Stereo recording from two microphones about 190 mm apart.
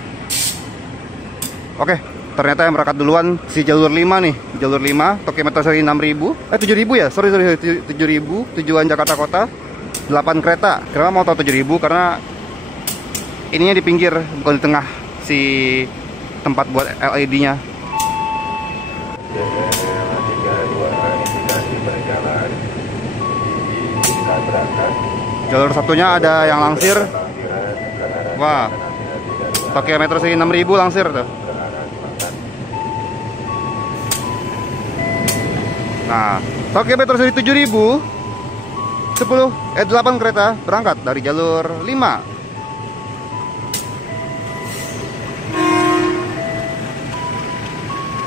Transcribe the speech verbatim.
Oke, ternyata yang berangkat duluan si jalur lima nih. Jalur lima, tokimeter seri enam ribu. Eh tujuh ribu ya? Sorry, sorry, tujuh ribu. Tujuan Jakarta Kota. delapan kereta. Kenapa mau tahu tujuh ribu? Karena ininya di pinggir, bukan di tengah si tempat buat L E D-nya. Jalur satunya ada yang langsir. Wah, tokimeter seri enam ribu langsir tuh. Nah, tokimeter seri tujuh ribu, sepuluh eh delapan kereta berangkat dari jalur lima.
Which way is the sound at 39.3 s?
20° right (ahead or behind).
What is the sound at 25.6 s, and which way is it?
Speech, 10° right (ahead or behind).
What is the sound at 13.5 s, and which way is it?
A man's voice, 15° right (ahead or behind).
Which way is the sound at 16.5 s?
5° right (ahead or behind).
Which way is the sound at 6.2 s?
25° right (ahead or behind).